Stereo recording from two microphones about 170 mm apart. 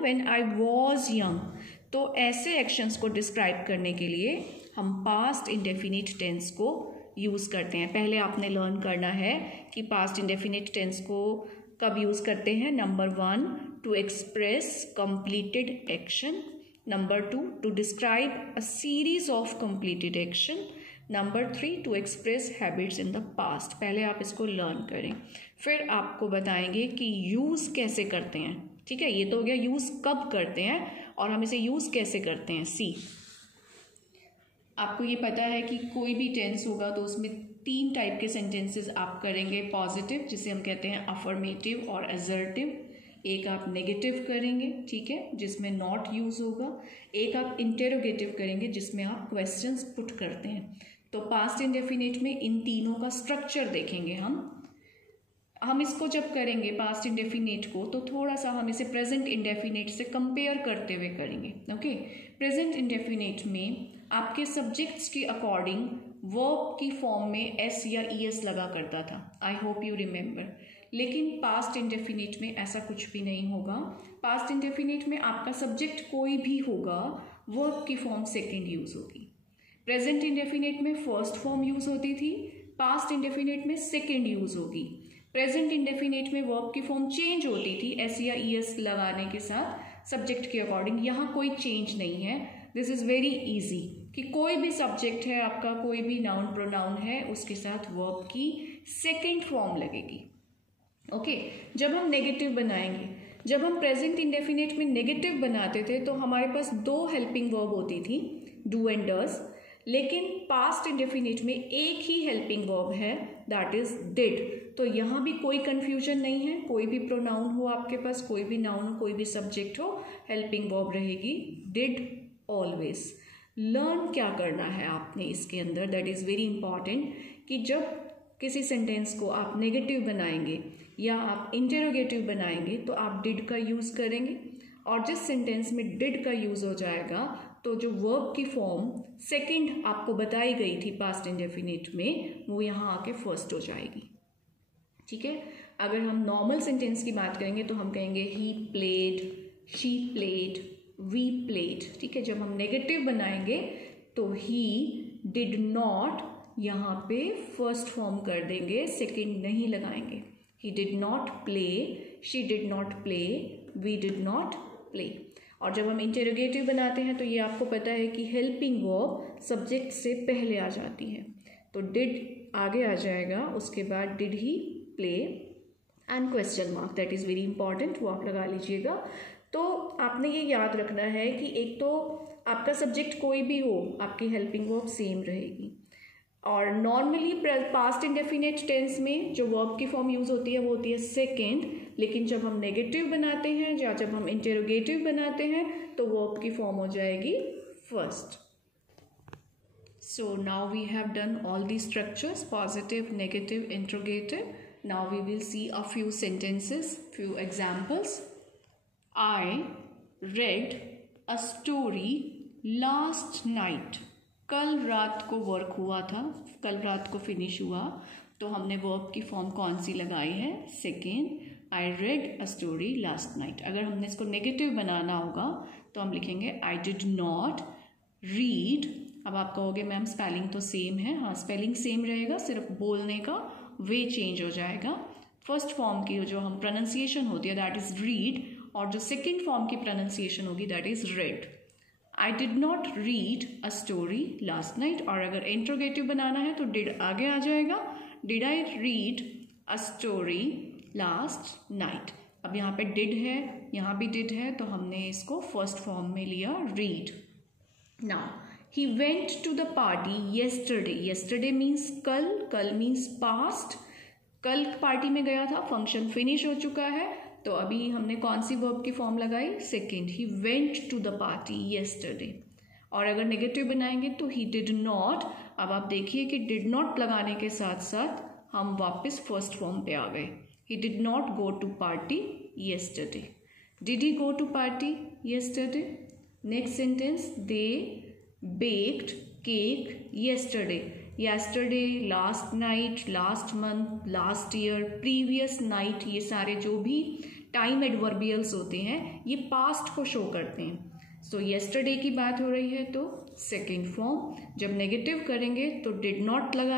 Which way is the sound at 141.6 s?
65° left (ahead or behind).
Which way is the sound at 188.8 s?
60° left (ahead or behind).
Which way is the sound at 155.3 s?
65° left (ahead or behind).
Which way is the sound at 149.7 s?
65° left (ahead or behind).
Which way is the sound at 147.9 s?
65° left (ahead or behind).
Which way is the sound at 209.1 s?
50° left (ahead or behind).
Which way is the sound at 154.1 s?
65° left (ahead or behind).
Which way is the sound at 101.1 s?
60° left (ahead or behind).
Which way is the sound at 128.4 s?
65° left (ahead or behind).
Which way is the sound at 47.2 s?
65° left (ahead or behind).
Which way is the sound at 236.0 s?
55° left (ahead or behind).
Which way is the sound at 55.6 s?
60° left (ahead or behind).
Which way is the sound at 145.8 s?
65° left (ahead or behind).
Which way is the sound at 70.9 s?
60° left (ahead or behind).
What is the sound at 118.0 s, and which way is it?
Speech, 60° left (ahead or behind).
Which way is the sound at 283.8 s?
55° left (ahead or behind).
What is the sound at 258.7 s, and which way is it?
A woman's voice, 65° left (ahead or behind).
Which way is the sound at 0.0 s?
55° left (ahead or behind).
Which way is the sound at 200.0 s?
55° left (ahead or behind).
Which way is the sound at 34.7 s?
50° left (ahead or behind).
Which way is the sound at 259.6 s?
60° left (ahead or behind).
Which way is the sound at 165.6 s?
60° left (ahead or behind).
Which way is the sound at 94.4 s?
65° left (ahead or behind).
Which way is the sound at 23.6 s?
55° left (ahead or behind).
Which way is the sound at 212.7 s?
50° left (ahead or behind).